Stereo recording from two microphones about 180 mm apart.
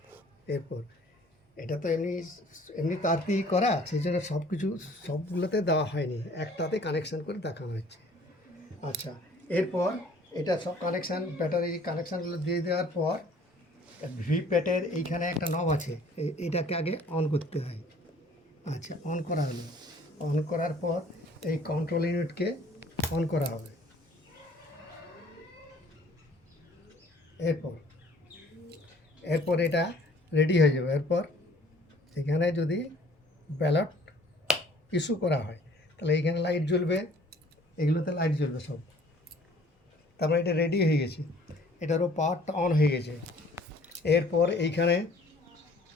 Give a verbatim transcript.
এরপর এটা তো এমনি এমনি তার দিয়ে করা, সেই জন্য সব কিছু সবগুলোতে দেওয়া হয়নি, একটাতে কানেকশান করে দেখানো হচ্ছে। আচ্ছা, এরপর এটা সব কানেকশান ব্যাটারি কানেকশানগুলো দিয়ে দেওয়ার পর ভি প্যাটের এইখানে একটা নব আছে, এটাকে আগে অন করতে হয়। আচ্ছা, অন করা হলো। অন করার পর এই কন্ট্রোল ইউনিটকে অন করা হবে। এরপর এরপর এটা রেডি হয়ে যাবে। এরপর এখানে যদি ব্যালট ইস্যু করা হয় তাহলে এইখানে লাইট জ্বলবে, এগুলোতে লাইট জ্বলবে সব। তারপরে এটা রেডি হয়ে গেছে, এটারও পাওয়ারটা অন হয়ে গেছে। এরপর এইখানে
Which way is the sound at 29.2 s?
70° left (ahead or behind).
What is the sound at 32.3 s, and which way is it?
Speech, 85° left.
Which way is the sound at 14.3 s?
45° left (ahead or behind).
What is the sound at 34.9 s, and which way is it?
Speech, 75° left (ahead or behind).